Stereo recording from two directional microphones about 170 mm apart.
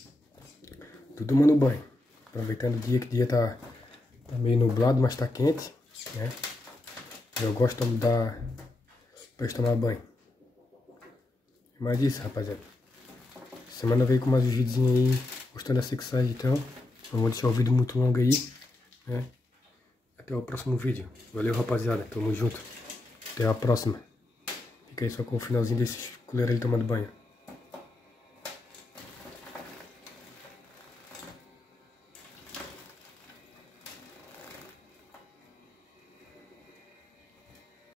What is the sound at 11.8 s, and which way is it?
Speech, 20° left (ahead or behind).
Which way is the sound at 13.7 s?
20° left (ahead or behind).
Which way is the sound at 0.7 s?
15° left (ahead or behind).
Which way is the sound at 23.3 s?
20° left (ahead or behind).